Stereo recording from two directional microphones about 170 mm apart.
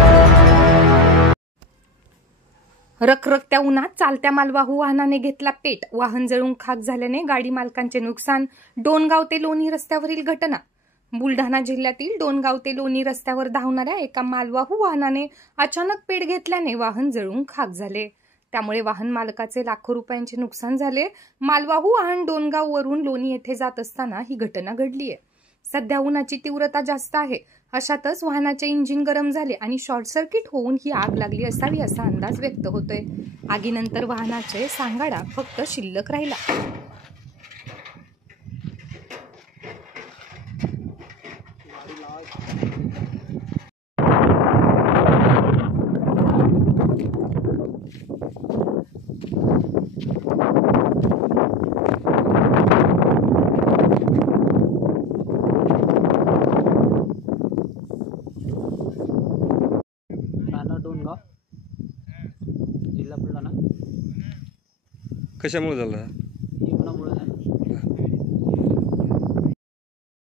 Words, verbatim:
रखरखत्या उन्हात चालत्या मालवाहू वाहनाने घेतला पेट, वाहन जळून खाक झाल्याने गाडी मालकांचे नुकसान. डोणगाव ते लोणी रस्त्यावरील घटना. बुलढाणा जिल्ह्यातील डोणगाव ते लोणी रस्त्यावर धावणाऱ्या एका मालवाहू वाहनाने अचानक पेट घेतल्याने वाहन जळून खाक झाले. त्यामुळे वाहन मालकाचे लाखो रुपयांचे नुकसान झाले. मालवाहू वाहन डोणगाव वरून लोणी येथे जात असताना ही घटना घडली आहे. सध्या उन्हाची तीव्रता जास्त आहे. अशातच वाहनाचे इंजिन गरम झाले आणि शॉर्ट सर्किट होऊन ही आग लागली असावी असा अंदाज व्यक्त होतोय. आगीनंतर वाहनाचे सांगाडा फक्त शिल्लक राहिला. डोणगाव जिल्हा बुलढाणा. कशामुळे झालं?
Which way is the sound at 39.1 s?
50° right (ahead or behind).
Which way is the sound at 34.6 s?
20° right (ahead or behind).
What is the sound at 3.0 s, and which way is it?
A woman's voice, 10° right (ahead or behind).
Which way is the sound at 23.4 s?
15° right (ahead or behind).